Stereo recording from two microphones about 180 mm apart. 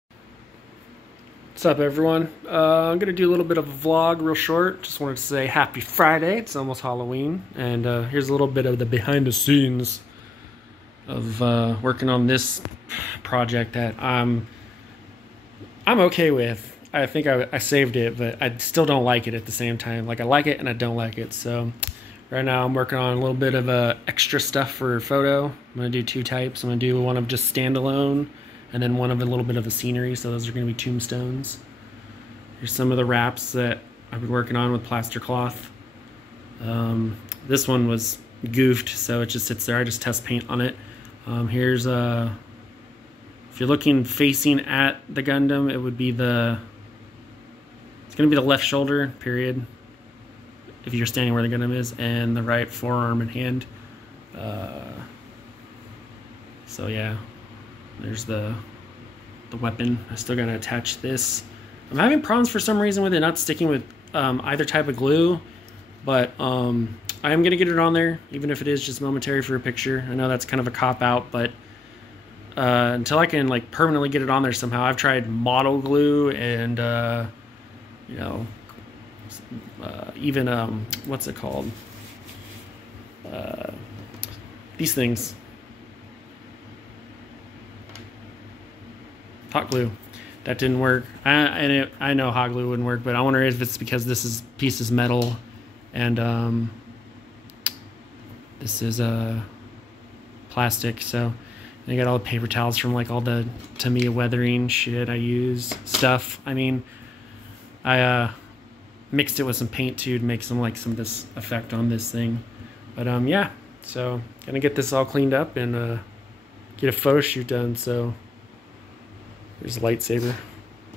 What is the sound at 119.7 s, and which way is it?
Speech, 5° right (ahead or behind).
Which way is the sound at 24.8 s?
5° right (ahead or behind).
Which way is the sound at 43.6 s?
5° right (ahead or behind).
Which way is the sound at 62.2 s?
Centre (ahead or behind).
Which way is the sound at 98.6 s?
5° right (ahead or behind).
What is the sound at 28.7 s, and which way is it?
Speech, 20° right (ahead or behind).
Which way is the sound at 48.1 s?
Centre (ahead or behind).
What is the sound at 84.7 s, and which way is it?
Speech, centre (ahead or behind).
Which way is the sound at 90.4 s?
5° right (ahead or behind).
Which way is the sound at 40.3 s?
5° right (ahead or behind).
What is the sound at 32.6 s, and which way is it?
Speech, 5° right (ahead or behind).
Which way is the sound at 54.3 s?
25° right (ahead or behind).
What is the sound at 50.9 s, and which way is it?
Speech, centre (ahead or behind).